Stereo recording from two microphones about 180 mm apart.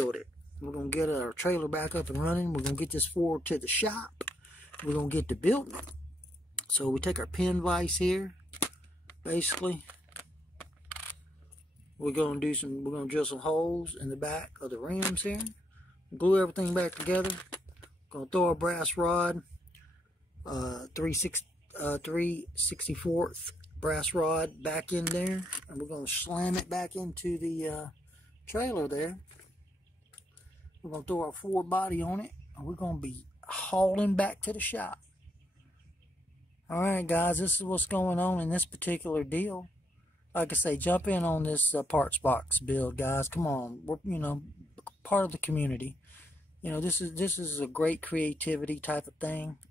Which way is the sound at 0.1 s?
5° right (ahead or behind).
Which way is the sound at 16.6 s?
10° left (ahead or behind).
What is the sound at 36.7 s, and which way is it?
Speech, 15° left (ahead or behind).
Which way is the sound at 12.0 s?
5° left (ahead or behind).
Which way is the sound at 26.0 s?
10° left (ahead or behind).